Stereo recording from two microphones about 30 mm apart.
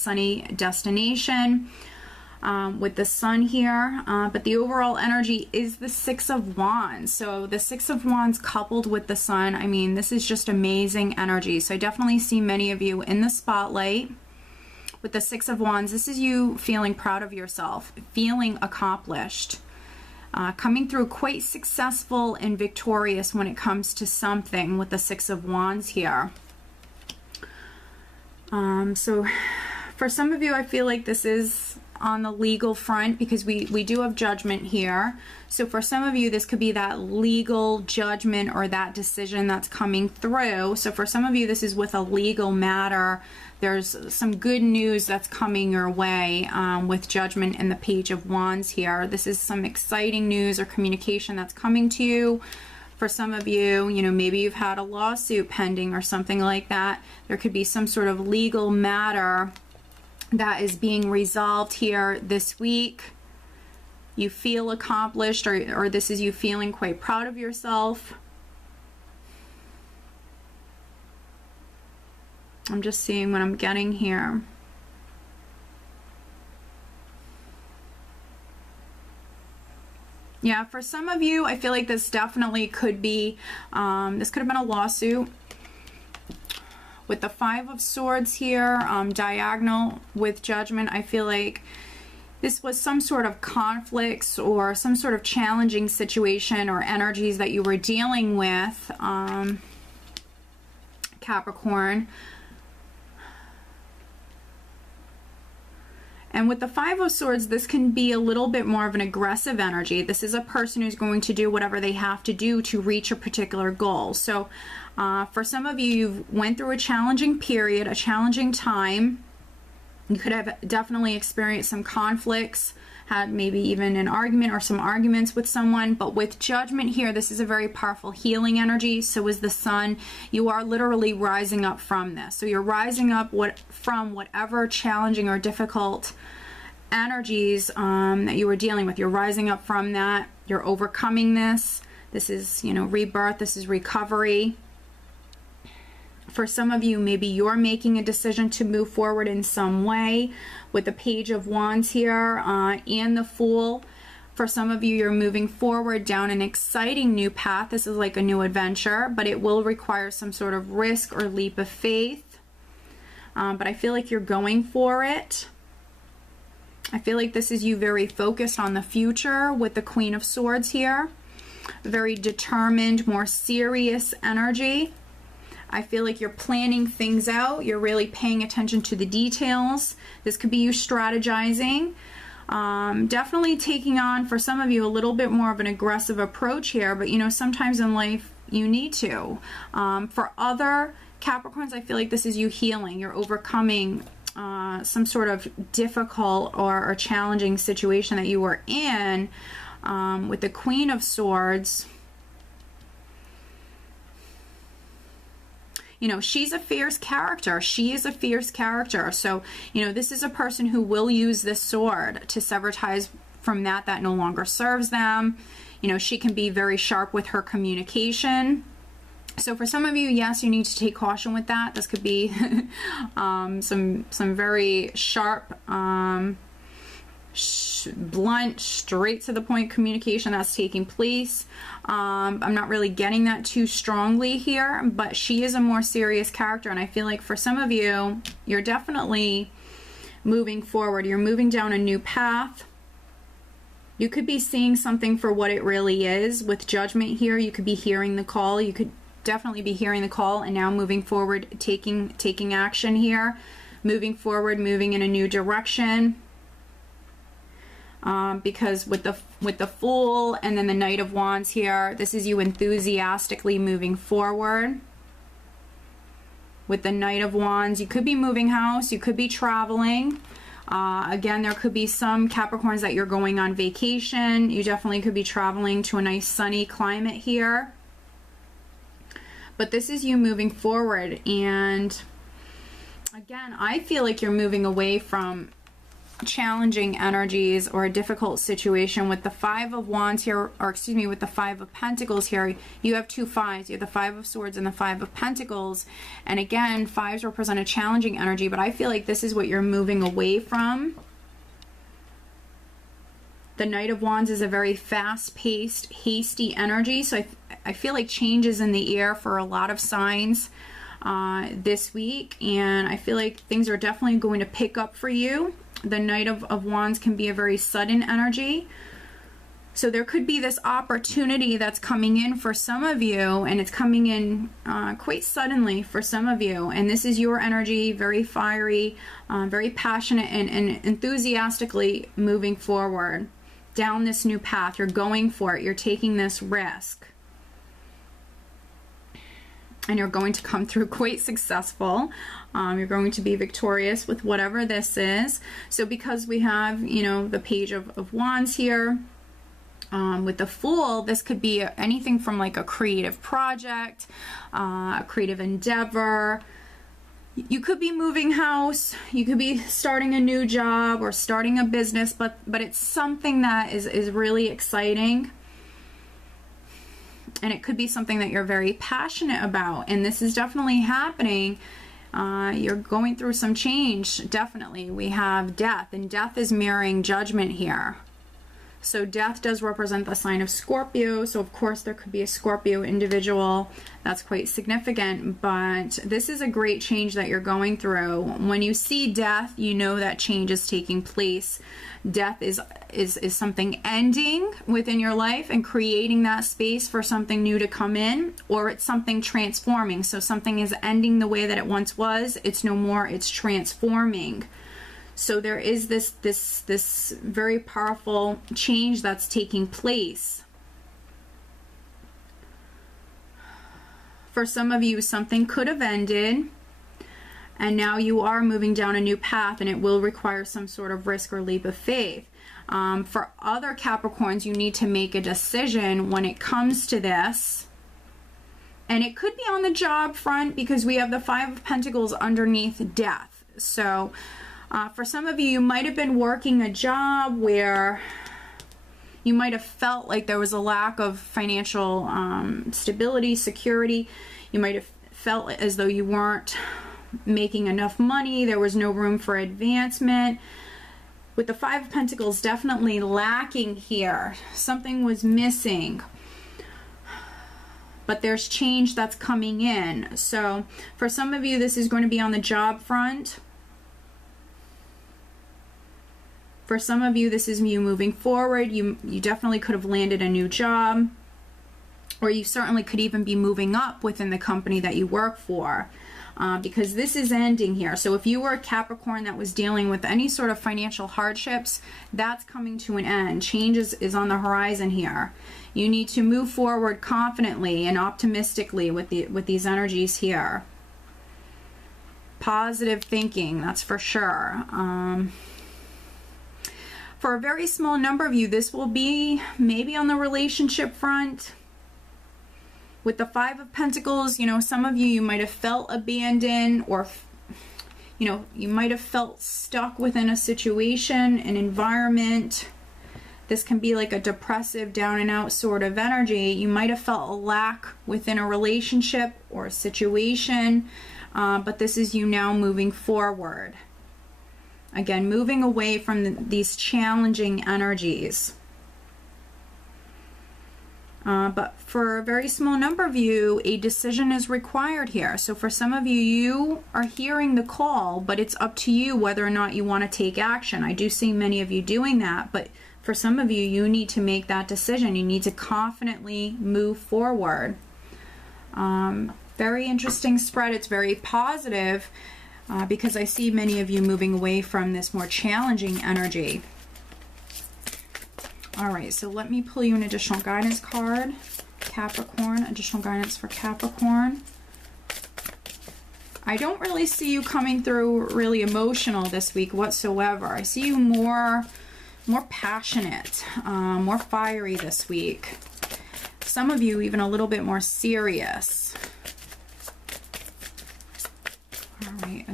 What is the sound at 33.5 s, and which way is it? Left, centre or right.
Speech, centre.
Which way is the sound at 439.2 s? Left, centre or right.
Centre.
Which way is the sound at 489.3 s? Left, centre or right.
Centre.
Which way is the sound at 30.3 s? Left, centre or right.
Centre.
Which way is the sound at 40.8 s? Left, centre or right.
Centre.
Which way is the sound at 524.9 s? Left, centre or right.
Centre.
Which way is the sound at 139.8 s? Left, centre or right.
Centre.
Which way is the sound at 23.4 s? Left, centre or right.
Centre.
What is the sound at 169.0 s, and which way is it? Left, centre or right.
Speech, left.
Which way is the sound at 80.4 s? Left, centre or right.
Centre.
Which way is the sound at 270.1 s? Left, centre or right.
Centre.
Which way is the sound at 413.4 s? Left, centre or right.
Centre.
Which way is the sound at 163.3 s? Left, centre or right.
Centre.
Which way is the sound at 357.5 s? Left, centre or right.
Centre.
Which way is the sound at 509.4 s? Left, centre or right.
Centre.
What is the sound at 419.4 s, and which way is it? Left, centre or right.
Speech, centre.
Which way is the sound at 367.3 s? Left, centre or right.
Centre.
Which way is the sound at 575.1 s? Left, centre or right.
Centre.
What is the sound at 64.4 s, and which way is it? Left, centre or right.
Speech, centre.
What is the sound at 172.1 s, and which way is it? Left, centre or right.
Speech, centre.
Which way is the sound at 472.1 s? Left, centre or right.
Centre.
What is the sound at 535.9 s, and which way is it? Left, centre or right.
Speech, centre.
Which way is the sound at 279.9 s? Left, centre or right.
Centre.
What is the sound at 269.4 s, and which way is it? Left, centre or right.
Speech, centre.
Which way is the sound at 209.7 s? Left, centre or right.
Left.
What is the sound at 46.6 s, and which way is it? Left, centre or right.
Speech, centre.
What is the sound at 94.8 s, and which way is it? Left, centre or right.
A woman's voice, centre.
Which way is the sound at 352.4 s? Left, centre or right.
Left.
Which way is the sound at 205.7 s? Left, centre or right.
Left.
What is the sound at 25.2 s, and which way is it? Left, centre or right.
Speech, centre.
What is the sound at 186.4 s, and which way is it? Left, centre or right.
A woman's voice, centre.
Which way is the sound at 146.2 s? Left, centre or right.
Left.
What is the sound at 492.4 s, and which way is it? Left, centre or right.
Speech, centre.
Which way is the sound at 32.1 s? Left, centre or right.
Left.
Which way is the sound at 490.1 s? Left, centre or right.
Centre.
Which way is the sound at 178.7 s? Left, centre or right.
Centre.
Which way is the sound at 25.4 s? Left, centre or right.
Centre.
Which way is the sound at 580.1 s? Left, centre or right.
Centre.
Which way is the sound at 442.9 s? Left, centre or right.
Centre.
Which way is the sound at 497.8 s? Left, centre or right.
Centre.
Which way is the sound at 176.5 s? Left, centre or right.
Left.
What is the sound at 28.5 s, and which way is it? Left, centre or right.
Speech, centre.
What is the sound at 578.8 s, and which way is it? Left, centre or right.
Tearing, centre.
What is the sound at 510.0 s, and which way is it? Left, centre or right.
Speech, centre.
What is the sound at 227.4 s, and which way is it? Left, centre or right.
Speech, centre.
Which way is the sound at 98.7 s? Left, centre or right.
Centre.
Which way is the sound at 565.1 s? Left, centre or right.
Centre.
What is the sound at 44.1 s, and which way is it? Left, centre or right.
Speech, centre.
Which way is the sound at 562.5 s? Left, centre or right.
Left.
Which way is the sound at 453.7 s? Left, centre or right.
Left.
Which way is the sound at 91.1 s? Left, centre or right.
Left.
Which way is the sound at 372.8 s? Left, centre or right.
Centre.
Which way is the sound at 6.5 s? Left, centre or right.
Centre.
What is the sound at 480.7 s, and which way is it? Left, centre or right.
Speech, left.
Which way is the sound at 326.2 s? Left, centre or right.
Centre.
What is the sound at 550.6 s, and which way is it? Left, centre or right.
Speech, left.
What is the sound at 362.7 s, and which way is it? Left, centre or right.
Speech, centre.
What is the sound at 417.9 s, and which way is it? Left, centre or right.
Speech, centre.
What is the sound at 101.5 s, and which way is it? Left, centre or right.
Speech, centre.